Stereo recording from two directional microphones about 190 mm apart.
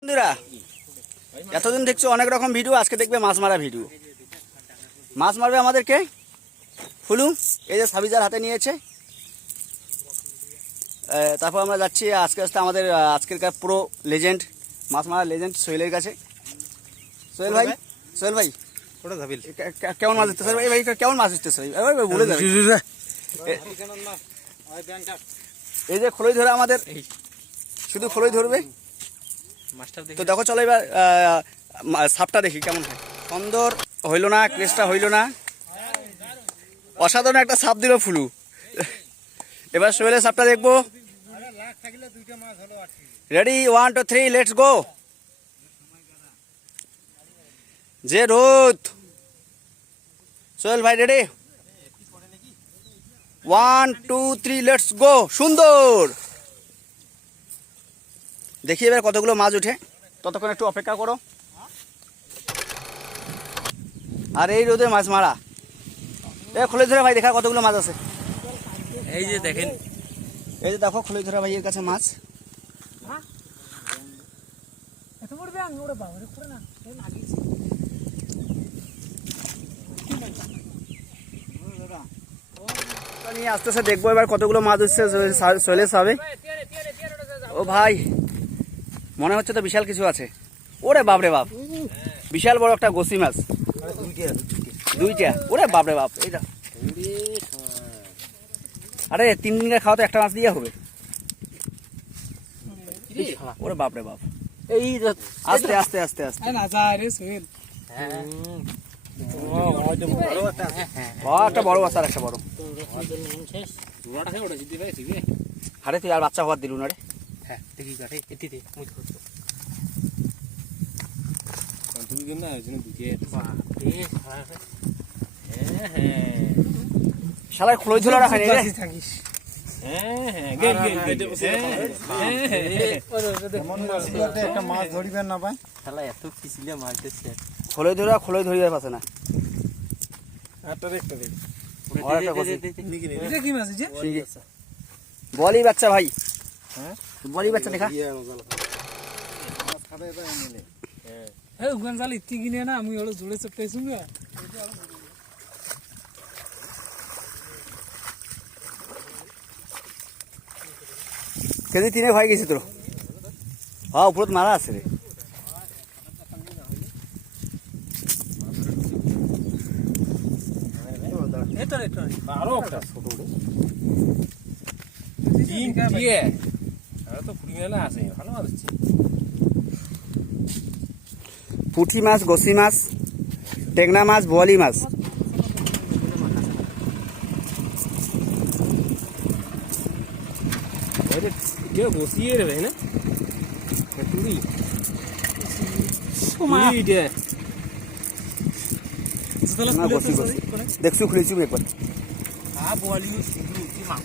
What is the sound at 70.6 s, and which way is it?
Speech, 25° right (ahead or behind).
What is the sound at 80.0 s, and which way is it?
Bird, 30° left (ahead or behind).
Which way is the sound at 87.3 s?
15° left (ahead or behind).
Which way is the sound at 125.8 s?
35° left (ahead or behind).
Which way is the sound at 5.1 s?
10° right (ahead or behind).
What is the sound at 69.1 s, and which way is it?
Speech, 10° left (ahead or behind).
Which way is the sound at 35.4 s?
55° left (ahead or behind).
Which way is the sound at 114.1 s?
45° left (ahead or behind).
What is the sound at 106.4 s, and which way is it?
Speech, 45° left (ahead or behind).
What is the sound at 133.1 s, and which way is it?
Speech, 10° left (ahead or behind).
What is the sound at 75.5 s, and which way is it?
Speech, 35° left (ahead or behind).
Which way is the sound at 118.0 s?
50° left (ahead or behind).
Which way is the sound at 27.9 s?
15° right (ahead or behind).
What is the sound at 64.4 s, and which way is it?
Speech, centre (ahead or behind).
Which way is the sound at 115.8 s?
Centre (ahead or behind).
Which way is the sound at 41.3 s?
50° left (ahead or behind).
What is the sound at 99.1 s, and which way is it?
Speech, 10° left (ahead or behind).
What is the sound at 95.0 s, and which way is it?
Speech, 5° left (ahead or behind).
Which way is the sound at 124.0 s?
20° left (ahead or behind).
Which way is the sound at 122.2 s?
45° left (ahead or behind).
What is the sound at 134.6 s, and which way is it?
Speech, 40° left (ahead or behind).